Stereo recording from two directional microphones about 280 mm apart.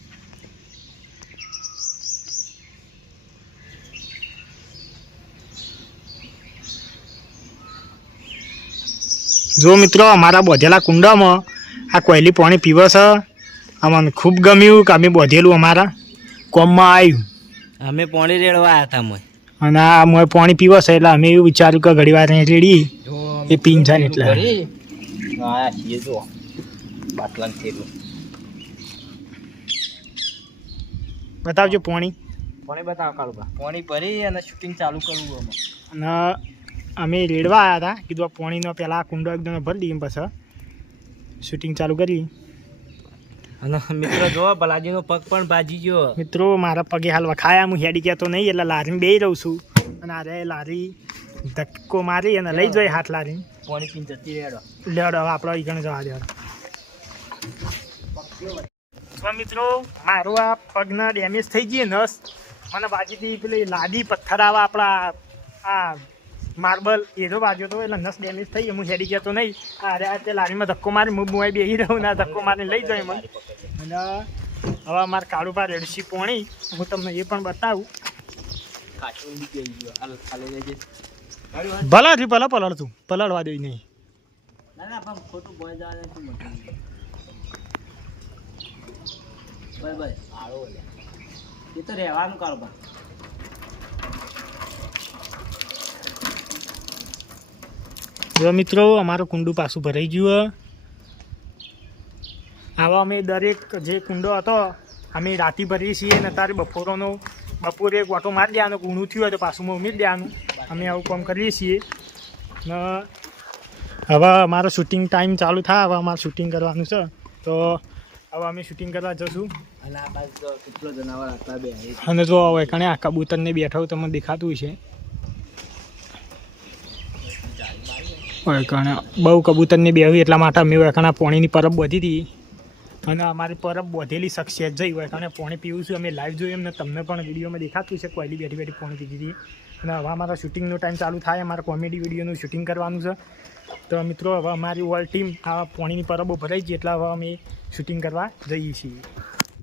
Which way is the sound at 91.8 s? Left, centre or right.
Centre.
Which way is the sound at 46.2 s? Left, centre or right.
Centre.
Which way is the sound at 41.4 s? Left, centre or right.
Centre.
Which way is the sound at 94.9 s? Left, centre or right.
Centre.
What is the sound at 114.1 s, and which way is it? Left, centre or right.
A man's voice, centre.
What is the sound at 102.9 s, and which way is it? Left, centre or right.
Speech, centre.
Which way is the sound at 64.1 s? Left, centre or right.
Centre.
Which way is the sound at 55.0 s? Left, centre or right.
Centre.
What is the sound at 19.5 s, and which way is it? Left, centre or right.
A man's voice, centre.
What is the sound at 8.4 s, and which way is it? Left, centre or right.
Chirp, right.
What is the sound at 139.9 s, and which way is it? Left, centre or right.
Speech, centre.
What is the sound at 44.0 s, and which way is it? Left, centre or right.
Speech, centre.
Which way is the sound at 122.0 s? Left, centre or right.
Centre.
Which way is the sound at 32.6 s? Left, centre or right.
Centre.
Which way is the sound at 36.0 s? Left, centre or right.
Centre.